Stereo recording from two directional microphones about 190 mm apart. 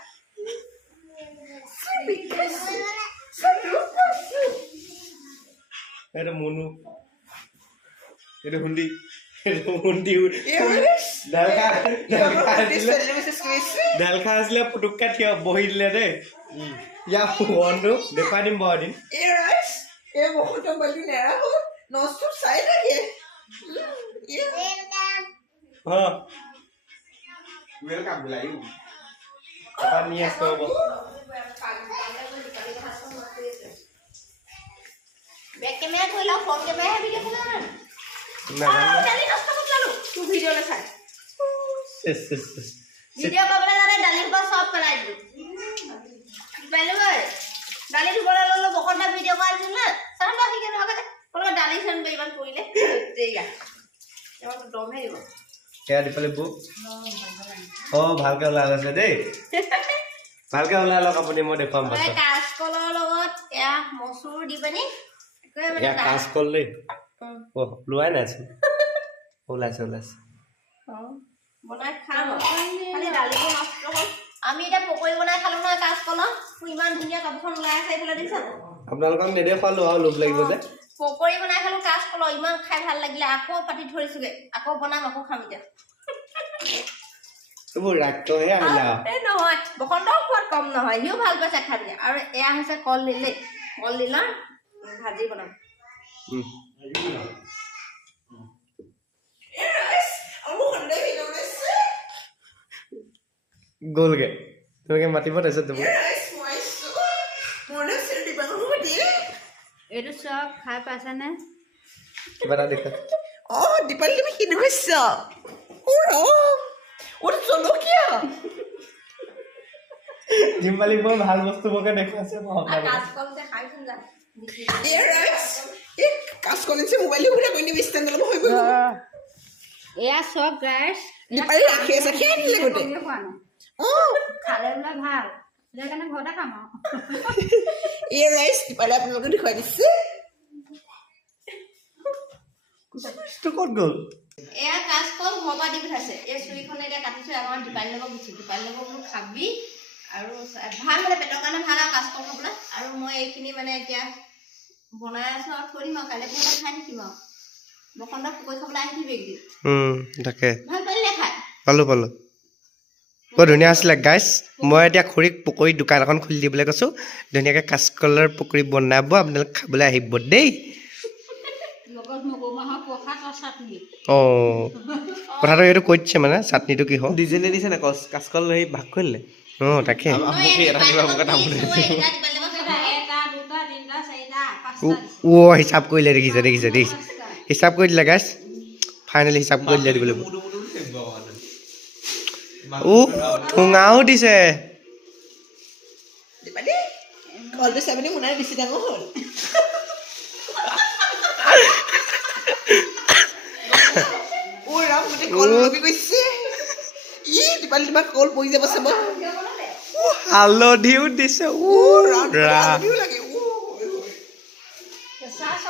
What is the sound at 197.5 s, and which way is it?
A woman's voice, 45° left (ahead or behind).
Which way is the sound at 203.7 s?
15° right (ahead or behind).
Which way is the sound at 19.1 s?
45° left (ahead or behind).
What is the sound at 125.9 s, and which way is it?
Speech, 40° left (ahead or behind).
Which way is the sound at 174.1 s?
Centre (ahead or behind).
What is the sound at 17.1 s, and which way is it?
Speech, 30° left (ahead or behind).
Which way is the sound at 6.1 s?
35° left (ahead or behind).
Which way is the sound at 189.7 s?
15° right (ahead or behind).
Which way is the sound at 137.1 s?
30° right (ahead or behind).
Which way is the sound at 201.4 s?
10° right (ahead or behind).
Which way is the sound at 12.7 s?
40° left (ahead or behind).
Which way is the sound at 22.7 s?
45° left (ahead or behind).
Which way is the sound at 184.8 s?
Centre (ahead or behind).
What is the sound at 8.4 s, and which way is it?
Speech, 45° left (ahead or behind).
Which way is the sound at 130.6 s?
50° right (ahead or behind).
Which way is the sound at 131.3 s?
20° right (ahead or behind).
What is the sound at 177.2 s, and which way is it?
A man's voice, 20° left (ahead or behind).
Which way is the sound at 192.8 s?
10° right (ahead or behind).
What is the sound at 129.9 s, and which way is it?
A woman's voice, 30° right (ahead or behind).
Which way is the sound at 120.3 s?
20° right (ahead or behind).